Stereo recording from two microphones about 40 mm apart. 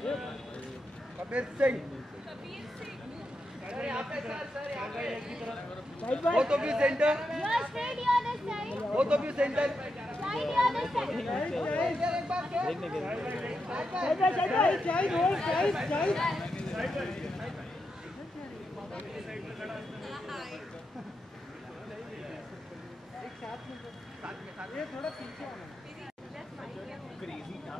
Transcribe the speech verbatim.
Kabir Singh Kabir Singh sir यहाँ पे sir sir यहाँ पे both of you center you stay the other side both of you center slide the other side इधर एक बार क्या side side side side hold side side एक साथ में साथ में ये थोड़ा पीछे आना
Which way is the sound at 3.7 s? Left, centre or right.
Right.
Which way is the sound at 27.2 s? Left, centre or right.
Centre.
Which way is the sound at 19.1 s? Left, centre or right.
Centre.